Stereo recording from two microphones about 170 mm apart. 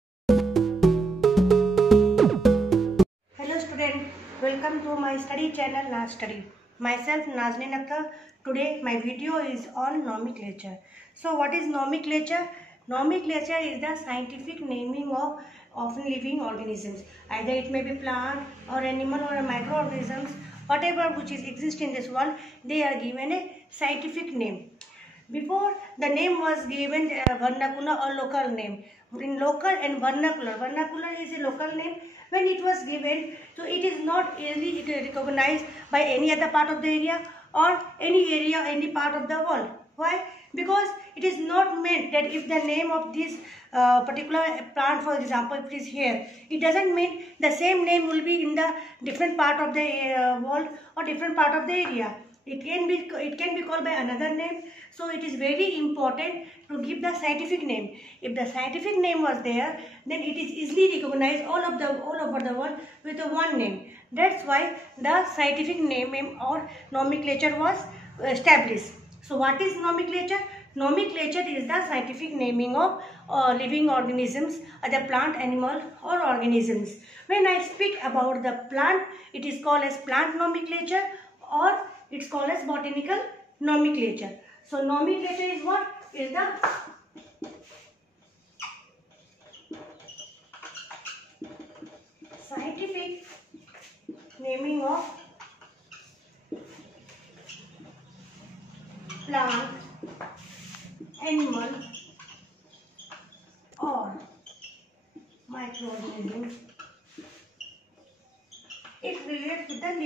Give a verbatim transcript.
Hello student, welcome to my study channel Naz Study. Myself Nazneen Akhtar. Today my video is on nomenclature. So what is nomenclature? Nomenclature is the scientific naming of often living organisms. Either it may be plant or animal or microorganisms, whatever which is exist in this world, they are given a scientific name. Before, the name was given a vernacular or local name. In local and vernacular, vernacular is a local name. When it was given, so it is not easily recognized by any other part of the area or any area, any part of the world. Why? Because it is not meant that if the name of this uh, particular plant, for example, if it is here, it doesn't mean the same name will be in the different part of the uh, world or different part of the area. It can be it can be called by another name. So it is very important to give the scientific name. If the scientific name was there, then it is easily recognized all of the all over the world with a one name. That's why the scientific name or nomenclature was established. So what is nomenclature? Nomenclature is the scientific naming of uh, living organisms, either plant, animal or organisms. When I speak about the plant, it is called as plant nomenclature or it's called as botanical nomenclature. So nomenclature is what? Is the scientific naming of plant, animal or microorganism. It relates with the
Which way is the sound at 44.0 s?
Centre (ahead or behind).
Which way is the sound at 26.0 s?
Centre (ahead or behind).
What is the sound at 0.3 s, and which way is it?
Music, centre (ahead or behind).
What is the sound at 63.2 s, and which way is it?
A woman's voice, 10° right (ahead or behind).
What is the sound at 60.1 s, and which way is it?
Speech, 15° left (ahead or behind).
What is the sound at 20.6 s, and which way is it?
A woman's voice, centre (ahead or behind).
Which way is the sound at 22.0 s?
Centre (ahead or behind).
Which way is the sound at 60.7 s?
5° right (ahead or behind).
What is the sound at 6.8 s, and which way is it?
A woman's voice, 5° right (ahead or behind).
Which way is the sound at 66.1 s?
Centre (ahead or behind).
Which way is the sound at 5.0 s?
5° left (ahead or behind).